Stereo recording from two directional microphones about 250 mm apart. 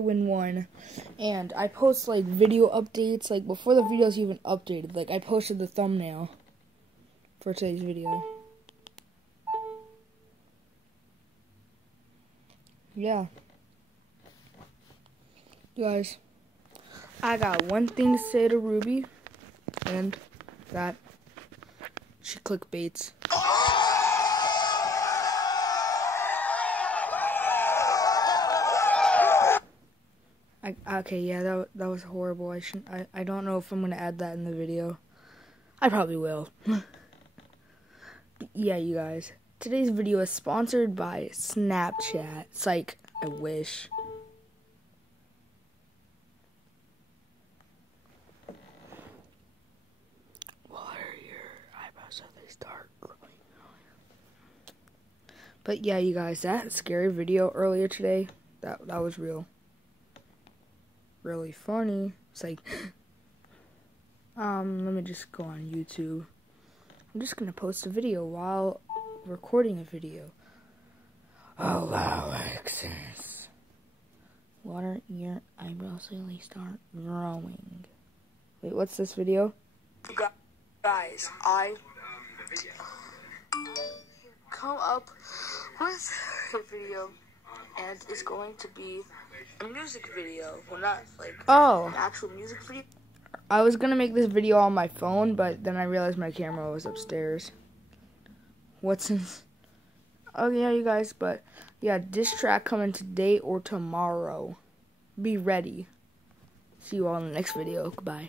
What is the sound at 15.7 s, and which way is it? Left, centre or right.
A woman's voice, right.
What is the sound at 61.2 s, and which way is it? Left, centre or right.
A woman's voice, centre.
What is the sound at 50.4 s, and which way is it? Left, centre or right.
Whispering, centre.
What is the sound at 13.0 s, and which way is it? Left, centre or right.
A woman's voice, right.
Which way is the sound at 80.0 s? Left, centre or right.
Centre.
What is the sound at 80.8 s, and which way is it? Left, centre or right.
Music, centre.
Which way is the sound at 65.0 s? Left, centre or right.
Centre.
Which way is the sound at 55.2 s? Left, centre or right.
Centre.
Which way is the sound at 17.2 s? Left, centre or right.
Centre.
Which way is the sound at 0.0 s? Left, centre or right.
Right.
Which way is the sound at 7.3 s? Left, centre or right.
Right.